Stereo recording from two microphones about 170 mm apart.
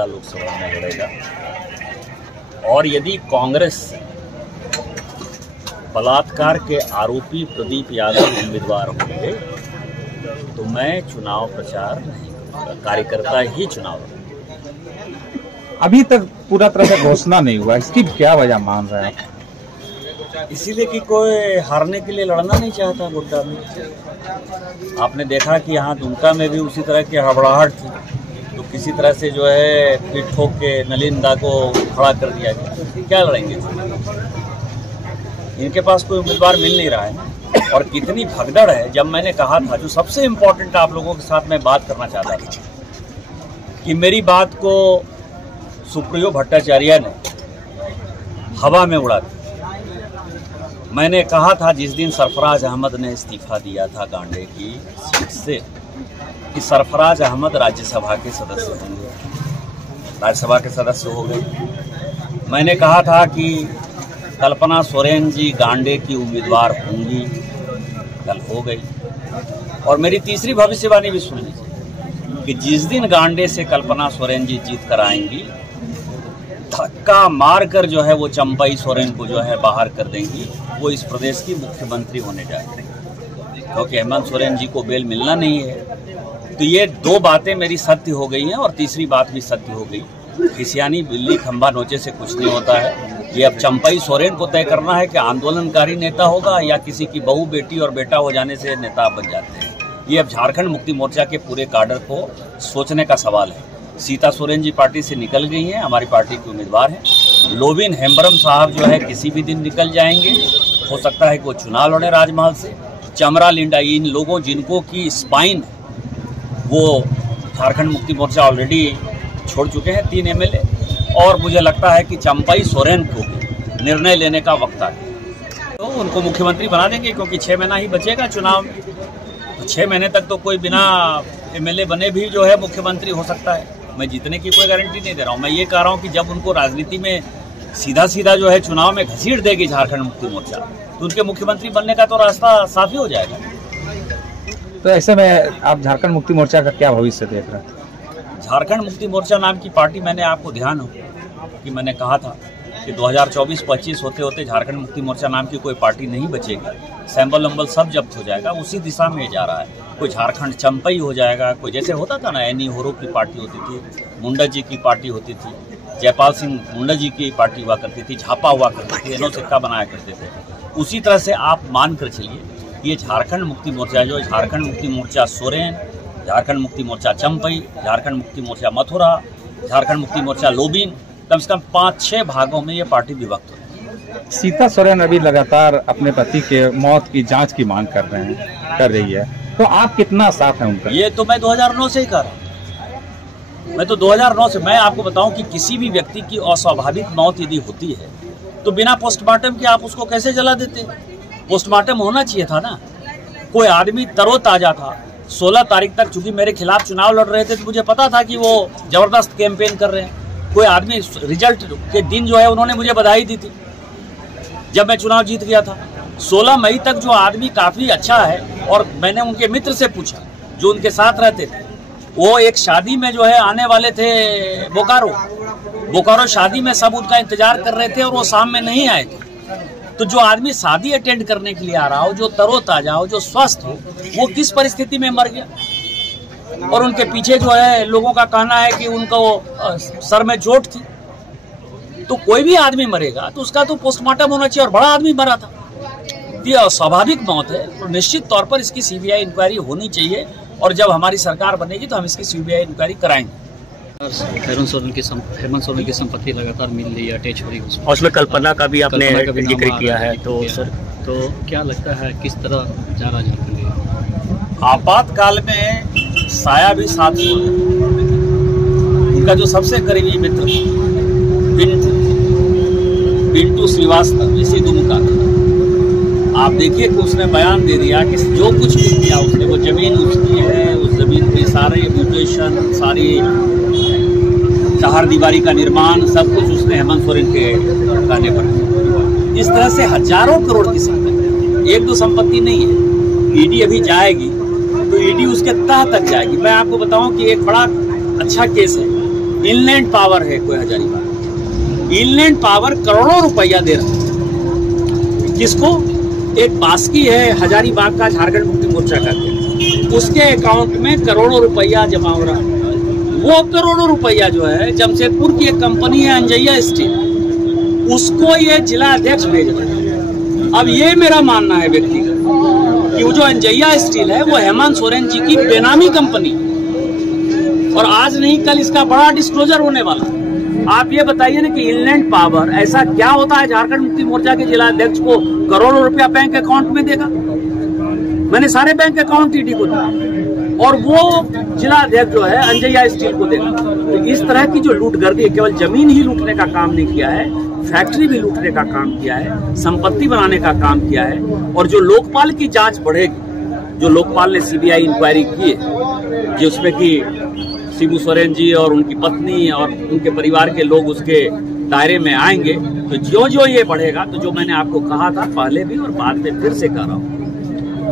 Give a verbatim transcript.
लोकसभा में लड़ेगा। और यदि कांग्रेस बलात्कार के आरोपी प्रदीप यादव उम्मीदवार होंगे तो मैं चुनाव प्रचार नहीं करूंगा, कार्यकर्ता ही चुनाव। अभी तक पूरा तरह से घोषणा नहीं हुआ, इसकी क्या वजह मान रहे हैं? इसीलिए कि कोई हारने के लिए लड़ना नहीं चाहता गोड्डा में। आपने देखा कि यहाँ दुमका में भी उसी तरह की हड़बड़ाहट थी, तो किसी तरह से जो है पीठ ठोक के नलिन दा को खड़ा कर दिया गया। क्या लड़ेंगे? इनके पास कोई उम्मीदवार मिल नहीं रहा है। और कितनी भगदड़ है। जब मैंने कहा था, जो सबसे इम्पोर्टेंट आप लोगों के साथ मैं बात करना चाहता था कि मेरी बात को सुप्रियो भट्टाचार्य ने हवा में उड़ा दी। मैंने कहा था जिस दिन सरफराज अहमद ने इस्तीफा दिया था गांडे की सीट से कि सरफराज अहमद राज्यसभा के सदस्य होंगे, राज्यसभा के सदस्य हो गए। मैंने कहा था कि कल्पना सोरेन जी गांडे की उम्मीदवार होंगी, कल हो गई। और मेरी तीसरी भविष्यवाणी भी सुन लीजिए कि जिस दिन गांडे से कल्पना सोरेन जी जीत कर आएंगी, धक्का मारकर जो है वो चंपई सोरेन को जो है बाहर कर देंगी। वो इस प्रदेश की मुख्यमंत्री होने जा रही है, क्योंकि हेमंत सोरेन जी को बेल मिलना नहीं है। तो ये दो बातें मेरी सत्य हो गई हैं और तीसरी बात भी सत्य हो गई। खिसियानी बिल्ली खंभा नोचे से कुछ नहीं होता है। ये अब चंपई सोरेन को तय करना है कि आंदोलनकारी नेता होगा या किसी की बहू बेटी और बेटा हो जाने से नेता बन जाते हैं। ये अब झारखंड मुक्ति मोर्चा के पूरे काडर को सोचने का सवाल है। सीता सोरेन जी पार्टी से निकल गई हैं, हमारी पार्टी के उम्मीदवार हैं। लोबिन हेम्ब्रम साहब जो है किसी भी दिन निकल जाएंगे, हो सकता है कि वो चुनाव लड़े राजमहल से। चमरा लिंडा, इन लोगों जिनको की स्पाइन वो झारखंड मुक्ति मोर्चा ऑलरेडी छोड़ चुके हैं, तीन एमएलए। और मुझे लगता है कि चंपई सोरेन को भी निर्णय लेने का वक्त आ गया, तो उनको मुख्यमंत्री बना देंगे, क्योंकि छः महीना ही बचेगा चुनाव में। तो छः महीने तक तो कोई बिना एमएलए बने भी जो है मुख्यमंत्री हो सकता है। मैं जीतने की कोई गारंटी नहीं दे रहा हूँ। मैं ये कह रहा हूँ कि जब उनको राजनीति में सीधा सीधा जो है चुनाव में घसीट देगी झारखंड मुक्ति मोर्चा, तो उनके मुख्यमंत्री बनने का तो रास्ता साफ ही हो जाएगा। तो ऐसे में आप झारखंड मुक्ति मोर्चा का क्या भविष्य देख रहे हैं? झारखंड मुक्ति मोर्चा नाम की पार्टी, मैंने आपको ध्यान हो कि मैंने कहा था कि दो हज़ार चौबीस पच्चीस होते होते झारखंड मुक्ति मोर्चा नाम की कोई पार्टी नहीं बचेगी। सैंबल वम्बल सब जब्त हो जाएगा, उसी दिशा में जा रहा है। कोई झारखंड चंपई हो जाएगा, कोई जैसे होता था ना, एनी होरो की पार्टी होती थी, मुंडा जी की पार्टी होती थी, जयपाल सिंह मुंडा जी की पार्टी हुआ करती थी, झापा हुआ करती थी, एनो सिक्का बनाया करते थे। उसी तरह से आप मान कर चलिए, ये झारखंड मुक्ति मोर्चा जो झारखंड मुक्ति मोर्चा सोरेन, झारखंड मुक्ति मोर्चा चंपई, झारखंड मुक्ति मोर्चा मथुरा, झारखंड मुक्ति मोर्चा लोबिन, कम से कम पाँच छः भागों में ये पार्टी विभक्त है। सीता सोरेन अभी लगातार अपने पति के मौत की जांच की मांग कर रहे हैं कर रही है, तो आप कितना साथ हैं उनका? ये तो मैं दो हज़ार नौ से ही कर रहा हूँ। मैं तो दो हज़ार नौ से, मैं आपको बताऊं कि किसी भी व्यक्ति की अस्वाभाविक मौत यदि होती है तो बिना पोस्टमार्टम के आप उसको कैसे जला देते? पोस्टमार्टम होना चाहिए था ना। कोई आदमी तरोताजा था। सोलह तारीख तक चूंकि मेरे खिलाफ चुनाव लड़ रहे थे तो मुझे पता था कि वो जबरदस्त कैंपेन कर रहे हैं। कोई आदमी रिजल्ट के दिन जो है उन्होंने मुझे बधाई दी थी जब मैं चुनाव जीत गया था। सोलह मई तक जो आदमी काफी अच्छा है, और मैंने उनके मित्र से पूछा जो उनके साथ रहते थे, वो एक शादी में जो है आने वाले थे बोकारो बोकारो शादी में सब उनका इंतजार कर रहे थे और वो शाम में नहीं आए थे। तो जो आदमी शादी अटेंड करने के लिए आ रहा हो, जो तरोताजा हो, जो स्वस्थ हो, वो किस परिस्थिति में मर गया। और उनके पीछे जो है लोगों का कहना है कि उनको सर में चोट थी। तो कोई भी आदमी मरेगा तो उसका तो पोस्टमार्टम होना चाहिए, और बड़ा आदमी मरा था। ये स्वाभाविक मौत है, तो निश्चित तौर पर इसकी सीबीआई इंक्वायरी होनी चाहिए, और जब हमारी सरकार बनेगी तो हम इसकी सीबीआई इंक्वायरी कराएंगे। हेमंत सोरेन की हेमंत सोरेन की संपत्ति लगातार मिल रही है, अटैच हो रही है, और उसमें कल्पना का भी आपने जिक्र किया है, तो सर तो क्या लगता है किस तरह जा रहा है? आपातकाल में साया भी साथ हो, उनका जो सबसे करीबी मित्र पिंटू पिंटू श्रीवास्तव इसी दुमका था। आप देखिए कि उसने बयान दे दिया कि जो कुछ भी किया उसने, वो जमीन उसकी है, उस जमीन की सारे म्यूटेशन, सारी चार दीवारी का निर्माण, सब कुछ उसने हेमंत सोरेन के कहने पर। इस तरह से हजारों करोड़ की संपत्ति, एक दो संपत्ति नहीं है। ईडी अभी जाएगी तो ईडी उसके तह तक जाएगी। मैं आपको बताऊं कि एक बड़ा अच्छा केस है, इनलैंड पावर है कोई हजारीबाग। इनलैंड पावर करोड़ों रुपया दे रहा है किसको? एक बास्की है हजारीबाग का, झारखंड मुक्ति मोर्चा का, उसके अकाउंट में करोड़ों रुपया जमा हो रहा है। वो करोड़ों रुपया जो है जमशेदपुर की एक कंपनी है अंजैया स्टील, उसको ये जिला अध्यक्ष भेज रहा है। अब ये मेरा मानना है व्यक्तिगत कि वो जो अंजैया स्टील है वो हेमंत सोरेन जी की बेनामी कंपनी, और आज नहीं कल इसका बड़ा डिस्क्लोजर होने वाला। आप ये बताइए ना कि इनलैंड पावर ऐसा क्या होता है झारखंड मुक्ति मोर्चा के जिला अध्यक्ष को करोड़ों रुपया बैंक अकाउंट में देगा? मैंने सारे बैंक अकाउंट ईडी को दिया, और वो जिला अध्यक्ष जो है अंजैया स्टील को देगा। तो इस तरह की जो लूटगर्दी, केवल जमीन ही लूटने का काम नहीं किया है, फैक्ट्री भी लूटने का काम किया है, संपत्ति बनाने का काम किया है। और जो लोकपाल की जांच बढ़ेगी, जो लोकपाल ने सीबीआई इंक्वायरी की है, जिसमें कि शिबू सोरेन जी और उनकी पत्नी और उनके परिवार के लोग उसके दायरे में आएंगे, तो जो जो ये बढ़ेगा, तो जो मैंने आपको कहा था पहले भी और बाद में फिर से कह रहा हूँ,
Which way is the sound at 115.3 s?
Centre (ahead or behind).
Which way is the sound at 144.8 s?
40° right (ahead or behind).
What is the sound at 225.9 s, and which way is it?
A man's voice, 5° left (ahead or behind).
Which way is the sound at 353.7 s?
10° left (ahead or behind).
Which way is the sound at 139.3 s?
40° left (ahead or behind).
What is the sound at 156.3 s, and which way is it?
Speech, 30° left (ahead or behind).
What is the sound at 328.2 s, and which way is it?
Speech, 5° right (ahead or behind).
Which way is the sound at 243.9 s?
30° left (ahead or behind).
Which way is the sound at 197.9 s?
35° left (ahead or behind).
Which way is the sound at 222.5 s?
15° left (ahead or behind).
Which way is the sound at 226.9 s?
40° left (ahead or behind).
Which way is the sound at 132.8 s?
35° left (ahead or behind).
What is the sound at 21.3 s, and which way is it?
Speech, centre (ahead or behind).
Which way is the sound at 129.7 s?
35° left (ahead or behind).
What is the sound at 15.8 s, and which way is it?
A man's voice, 40° right (ahead or behind).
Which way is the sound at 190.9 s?
35° left (ahead or behind).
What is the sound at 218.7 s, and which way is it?
A man's voice, centre (ahead or behind).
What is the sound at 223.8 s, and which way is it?
A man's voice, 35° left (ahead or behind).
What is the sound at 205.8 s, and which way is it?
A man's voice, 35° left (ahead or behind).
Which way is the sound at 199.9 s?
30° left (ahead or behind).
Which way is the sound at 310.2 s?
5° right (ahead or behind).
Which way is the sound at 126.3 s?
35° left (ahead or behind).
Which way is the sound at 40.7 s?
Centre (ahead or behind).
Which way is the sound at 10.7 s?
Centre (ahead or behind).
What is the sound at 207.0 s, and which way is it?
A man's voice, 5° left (ahead or behind).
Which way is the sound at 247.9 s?
35° left (ahead or behind).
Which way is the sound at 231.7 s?
5° left (ahead or behind).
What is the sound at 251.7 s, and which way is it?
Speech, 35° left (ahead or behind).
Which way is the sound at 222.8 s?
35° left (ahead or behind).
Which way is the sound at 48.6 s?
5° left (ahead or behind).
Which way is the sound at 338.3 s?
Centre (ahead or behind).